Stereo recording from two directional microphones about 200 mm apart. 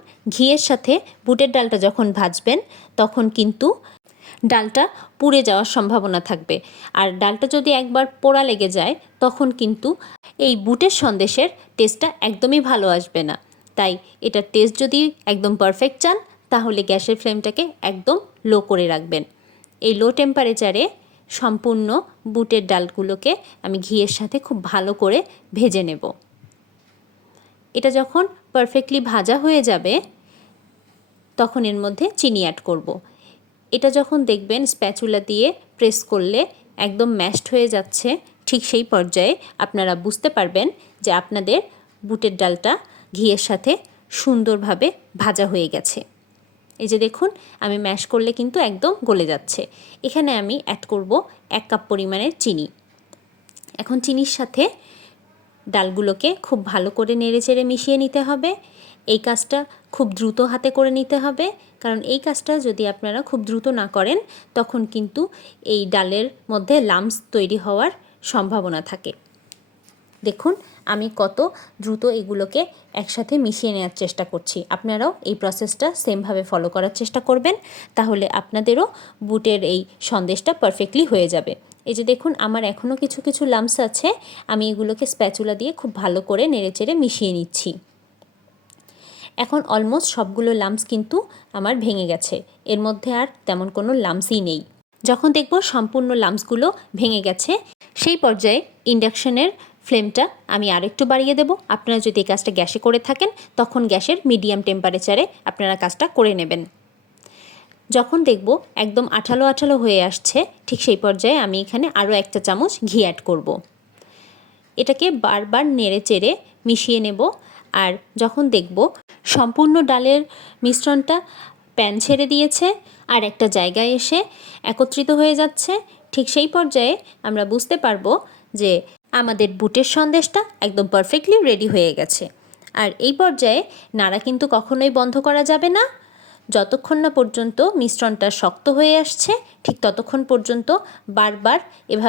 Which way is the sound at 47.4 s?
35° left (ahead or behind).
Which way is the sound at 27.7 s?
35° left (ahead or behind).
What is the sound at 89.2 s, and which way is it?
A woman's voice, 25° left (ahead or behind).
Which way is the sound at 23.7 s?
40° left (ahead or behind).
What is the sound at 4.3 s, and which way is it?
A woman's voice, 45° left (ahead or behind).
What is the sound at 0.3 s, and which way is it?
A woman's voice, 35° left (ahead or behind).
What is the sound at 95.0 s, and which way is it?
Speech, 35° left (ahead or behind).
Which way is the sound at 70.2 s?
20° left (ahead or behind).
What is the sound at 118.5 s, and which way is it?
A woman's voice, 40° left (ahead or behind).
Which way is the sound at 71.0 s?
15° left (ahead or behind).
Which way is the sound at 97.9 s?
45° left (ahead or behind).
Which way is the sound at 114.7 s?
35° left (ahead or behind).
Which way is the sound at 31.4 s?
35° left (ahead or behind).